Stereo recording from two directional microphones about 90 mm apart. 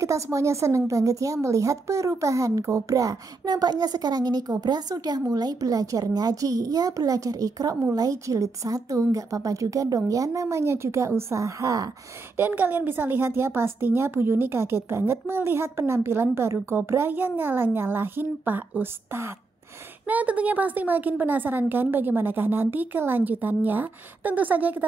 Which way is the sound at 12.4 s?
20° right (ahead or behind).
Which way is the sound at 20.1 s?
15° right (ahead or behind).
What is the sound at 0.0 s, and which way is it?
A woman's voice, 35° right (ahead or behind).